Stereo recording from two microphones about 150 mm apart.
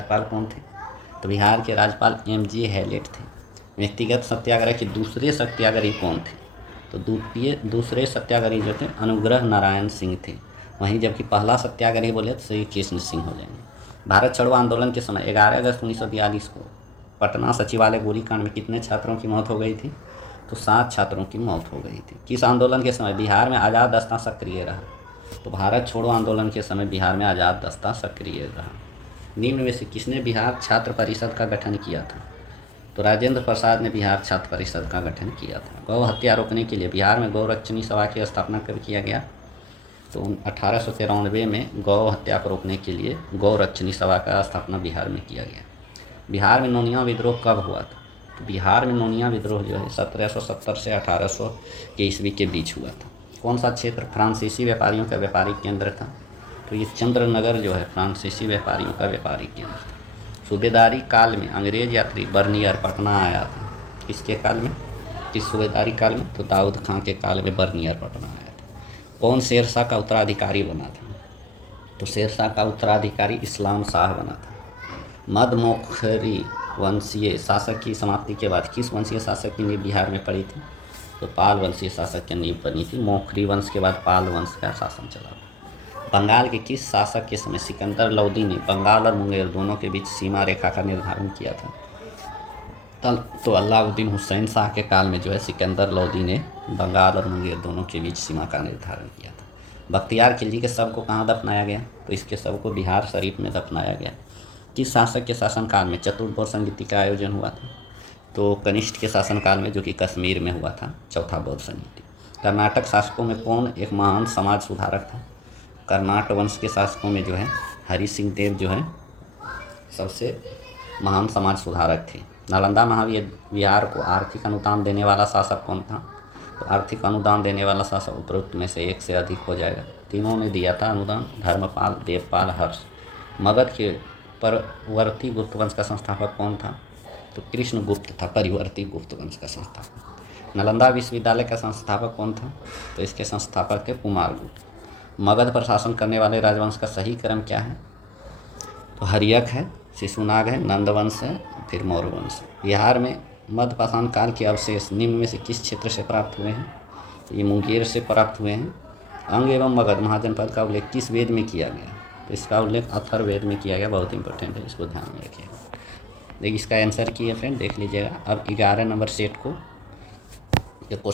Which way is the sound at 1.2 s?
50° left (ahead or behind).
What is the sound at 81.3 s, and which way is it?
Speech, 35° left (ahead or behind).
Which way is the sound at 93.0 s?
40° left (ahead or behind).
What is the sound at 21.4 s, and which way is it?
Speech, 40° left (ahead or behind).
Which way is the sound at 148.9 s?
45° left (ahead or behind).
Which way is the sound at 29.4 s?
50° left (ahead or behind).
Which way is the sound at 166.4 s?
55° left (ahead or behind).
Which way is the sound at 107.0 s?
45° left (ahead or behind).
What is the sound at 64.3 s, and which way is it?
Speech, 45° left (ahead or behind).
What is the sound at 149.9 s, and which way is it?
Speech, 45° left (ahead or behind).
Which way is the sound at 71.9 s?
45° left (ahead or behind).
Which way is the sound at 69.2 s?
40° left (ahead or behind).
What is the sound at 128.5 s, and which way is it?
Speech, 45° left (ahead or behind).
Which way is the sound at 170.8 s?
40° left (ahead or behind).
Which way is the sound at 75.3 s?
50° left (ahead or behind).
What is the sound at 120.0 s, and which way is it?
Speech, 65° left (ahead or behind).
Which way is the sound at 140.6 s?
45° left (ahead or behind).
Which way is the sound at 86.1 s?
50° left (ahead or behind).